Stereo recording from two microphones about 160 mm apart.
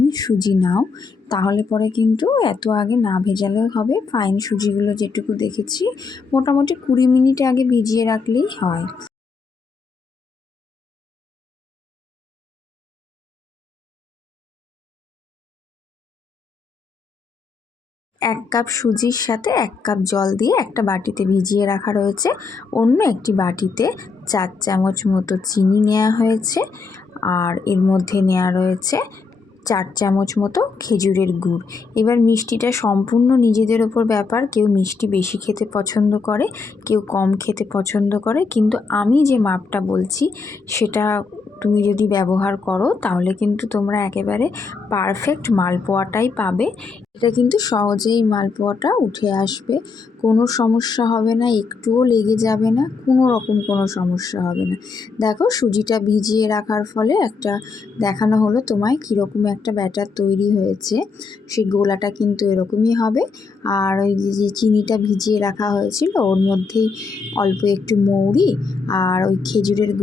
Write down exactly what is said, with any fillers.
সুজি নাও, তাহলে পরে কিন্তু এত আগে না ভেজালেও হবে। ফাইন সুজিগুলো যেটুকু দেখেছি মোটামুটি কুড়ি মিনিট আগে ভিজিয়ে রাখলেই হয়। এক কাপ সুজির সাথে এক কাপ জল দিয়ে একটা বাটিতে ভিজিয়ে রাখা রয়েছে। অন্য একটি বাটিতে চার চামচ মতো চিনি নেওয়া হয়েছে, আর এর মধ্যে নেওয়া রয়েছে চার চামচ মতো খেজুরের গুড়। এবার মিষ্টিটা সম্পূর্ণ নিজেদের ওপর ব্যাপার, কেউ মিষ্টি বেশি খেতে পছন্দ করে, কেউ কম খেতে পছন্দ করে, কিন্তু আমি যে মাপটা বলছি সেটা তুমি যদি ব্যবহার করো তাহলে কিন্তু তোমরা একেবারে পারফেক্ট মালপোয়াটাই পাবে। এটা কিন্তু সহজেই মালপোয়াটা উঠে আসবে, কোনো সমস্যা হবে না, একটুও লেগে যাবে না, কোনো রকম কোনো সমস্যা হবে না। দেখো সুজিটা ভিজিয়ে রাখার ফলে একটা দেখানো হলো তোমায় কীরকম একটা ব্যাটার তৈরি হয়েছে। সেই গোলাটা কিন্তু এরকমই হবে। আর ওই যে চিনিটা ভিজিয়ে রাখা হয়েছিল ওর মধ্যেই অল্প একটু মৌরি আর ওই খেজুরের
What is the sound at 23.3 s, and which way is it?
A woman's voice, 25° left (ahead or behind).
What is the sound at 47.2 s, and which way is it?
Speech, 30° left (ahead or behind).